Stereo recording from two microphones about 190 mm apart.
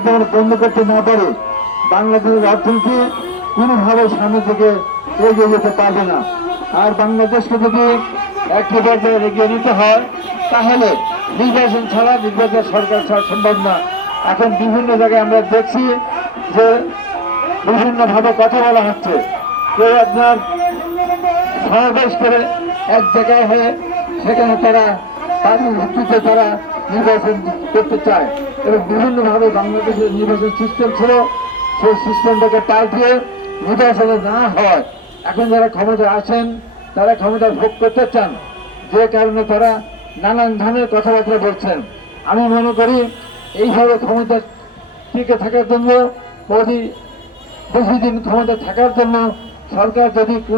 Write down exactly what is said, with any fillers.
বন্ধ করতে না পারে বাংলাদেশের অর্থনীতি কোনোভাবে সামনের দিকে এগিয়ে যেতে পারবে না। আর বাংলাদেশকে যদি একটি পর্যায়ে এগিয়ে নিতে হয় তাহলে নির্বাচন ছাড়া নির্বাচন সরকার ছাড়া সম্ভব না। এখন বিভিন্ন জায়গায় আমরা দেখছি যে বিভিন্নভাবে কথা বলা হচ্ছে, কেউ আপনার সমাবেশ করে এক জায়গায় হয়ে সেখানে তারা তাদের ভিত্তিতে তারা নির্বাচন করতে চায় এবং বিভিন্নভাবে বাংলাদেশের নির্বাচন সিস্টেম ছিল সেই সিস্টেমটাকে পাল্টিয়ে নির্বাচনে না হয় এখন যারা ক্ষমতায় আছেন তারা ক্ষমতা ভোগ করতে চান, যে কারণে তারা নানান ধরনের কথাবার্তা বলছেন। আমি মনে করি এইভাবে ক্ষমতা টিকে থাকার জন্য মোদি বেশি দিন ক্ষমতা থাকার জন্য সরকার যদি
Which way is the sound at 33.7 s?
50° left (ahead or behind).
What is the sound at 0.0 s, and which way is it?
A man's voice, 40° left (ahead or behind).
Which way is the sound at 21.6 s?
45° left (ahead or behind).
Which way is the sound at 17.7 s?
45° left (ahead or behind).